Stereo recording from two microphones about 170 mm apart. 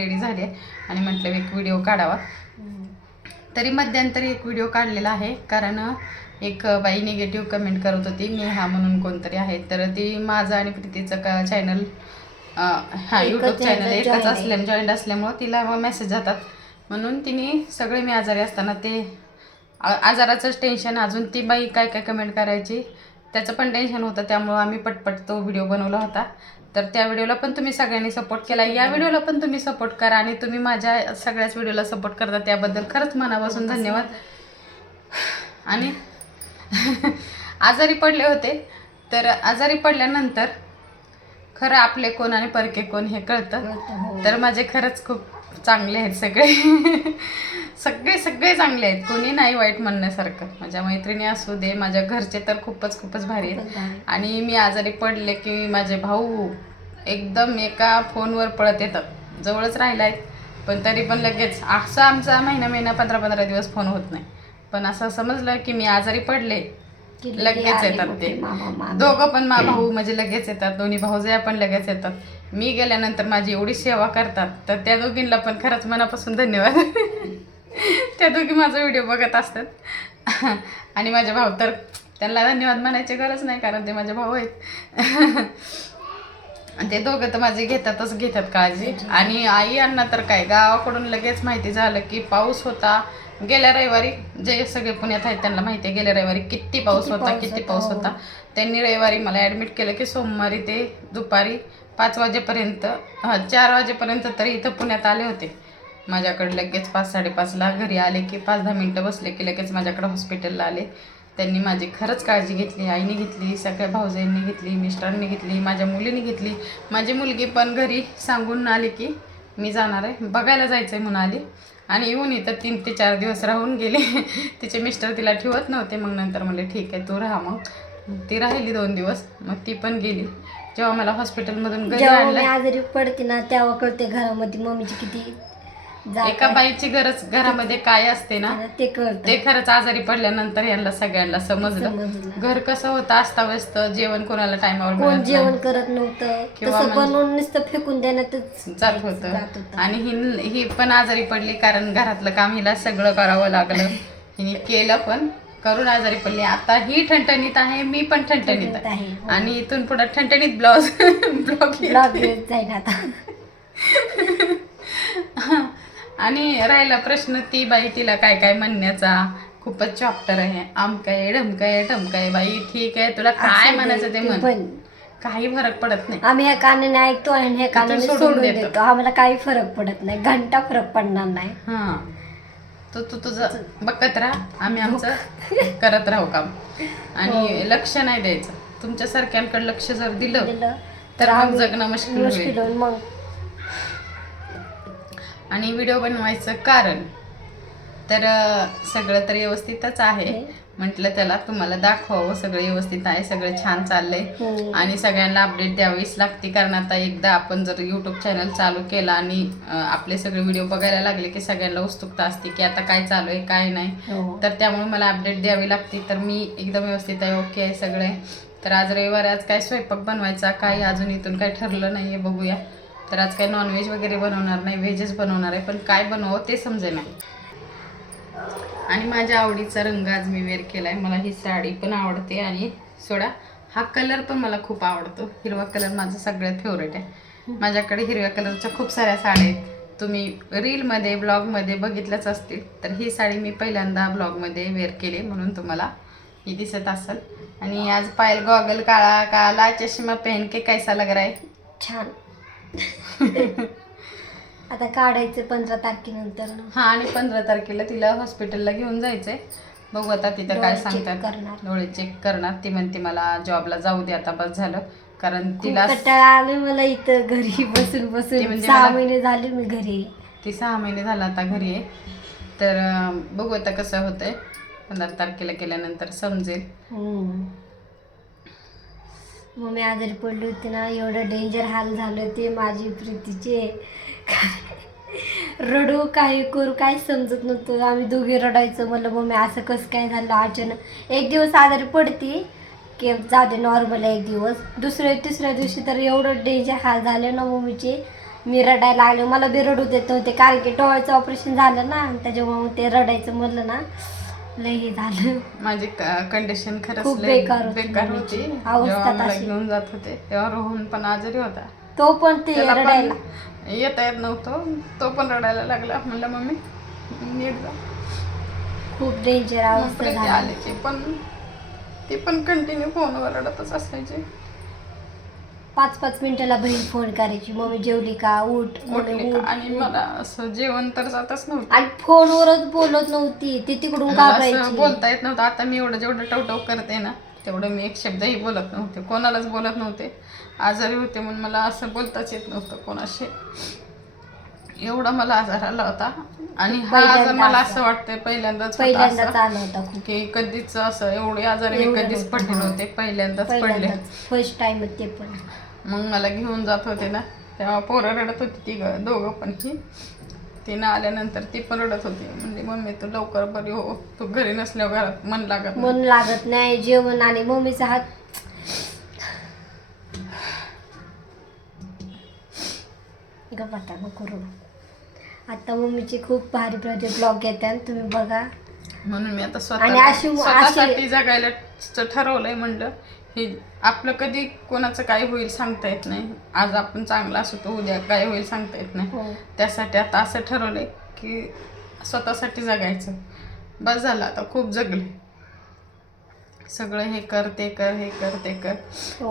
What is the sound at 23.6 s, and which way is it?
A woman's voice, 25° left (ahead or behind).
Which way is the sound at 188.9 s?
25° left (ahead or behind).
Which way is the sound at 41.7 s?
25° left (ahead or behind).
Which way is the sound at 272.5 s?
25° left (ahead or behind).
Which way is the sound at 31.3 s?
10° left (ahead or behind).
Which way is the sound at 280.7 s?
20° right (ahead or behind).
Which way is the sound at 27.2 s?
25° left (ahead or behind).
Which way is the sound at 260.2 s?
25° left (ahead or behind).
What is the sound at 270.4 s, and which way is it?
A woman's voice, 20° left (ahead or behind).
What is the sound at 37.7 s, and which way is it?
A woman's voice, 25° left (ahead or behind).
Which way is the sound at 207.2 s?
25° left (ahead or behind).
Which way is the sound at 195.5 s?
20° left (ahead or behind).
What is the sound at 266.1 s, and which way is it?
Speech, 15° right (ahead or behind).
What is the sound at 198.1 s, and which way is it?
Speech, 25° left (ahead or behind).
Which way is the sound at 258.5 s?
25° left (ahead or behind).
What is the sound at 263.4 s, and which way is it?
A woman's voice, 25° left (ahead or behind).